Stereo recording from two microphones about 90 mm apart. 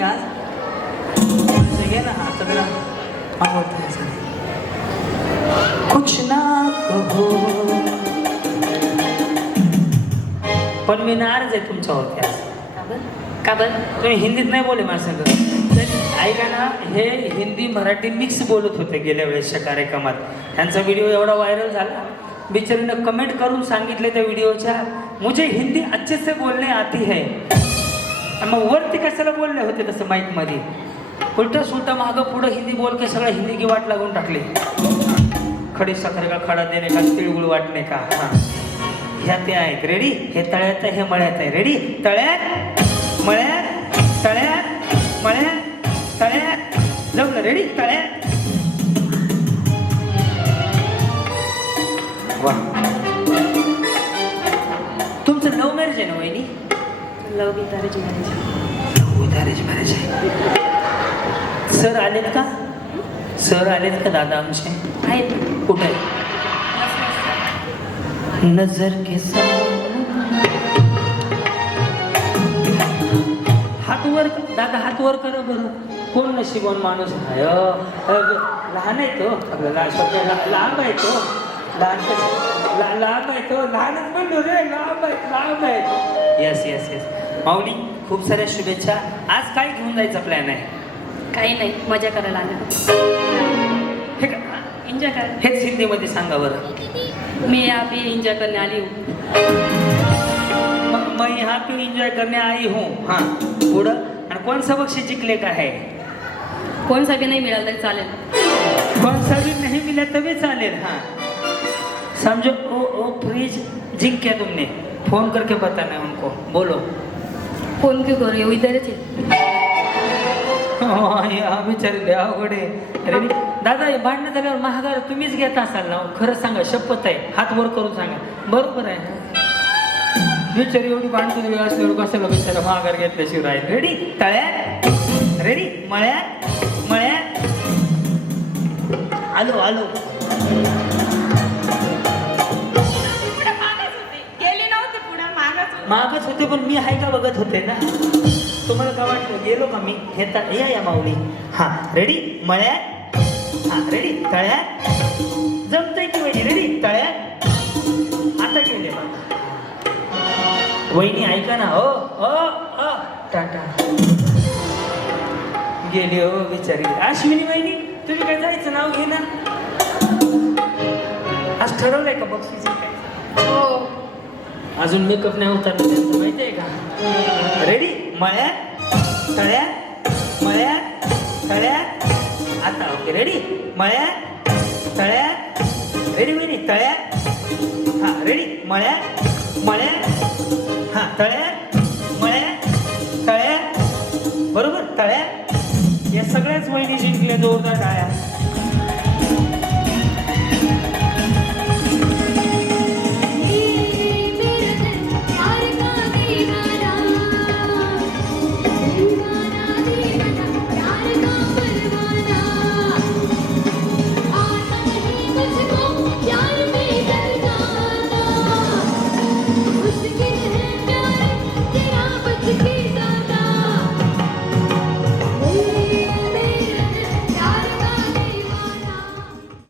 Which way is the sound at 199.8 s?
15° right (ahead or behind).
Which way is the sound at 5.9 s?
20° right (ahead or behind).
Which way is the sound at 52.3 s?
20° right (ahead or behind).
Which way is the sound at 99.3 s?
15° right (ahead or behind).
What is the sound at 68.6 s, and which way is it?
A woman's voice, 15° right (ahead or behind).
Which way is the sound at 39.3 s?
20° right (ahead or behind).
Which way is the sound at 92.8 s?
20° right (ahead or behind).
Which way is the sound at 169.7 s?
35° right (ahead or behind).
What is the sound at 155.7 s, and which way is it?
Music, 40° right (ahead or behind).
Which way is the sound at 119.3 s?
15° right (ahead or behind).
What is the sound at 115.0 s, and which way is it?
A woman's voice, 15° right (ahead or behind).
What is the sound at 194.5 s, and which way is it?
Speech, 40° right (ahead or behind).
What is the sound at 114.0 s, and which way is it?
A woman's voice, 15° right (ahead or behind).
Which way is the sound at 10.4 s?
20° right (ahead or behind).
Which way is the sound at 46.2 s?
20° right (ahead or behind).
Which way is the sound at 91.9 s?
20° right (ahead or behind).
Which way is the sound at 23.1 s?
20° right (ahead or behind).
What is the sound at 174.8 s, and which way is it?
A woman's voice, 35° right (ahead or behind).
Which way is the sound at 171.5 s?
40° right (ahead or behind).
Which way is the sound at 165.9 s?
40° right (ahead or behind).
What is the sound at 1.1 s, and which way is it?
Music, 25° right (ahead or behind).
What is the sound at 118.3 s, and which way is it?
A woman's voice, 20° right (ahead or behind).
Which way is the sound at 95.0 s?
15° right (ahead or behind).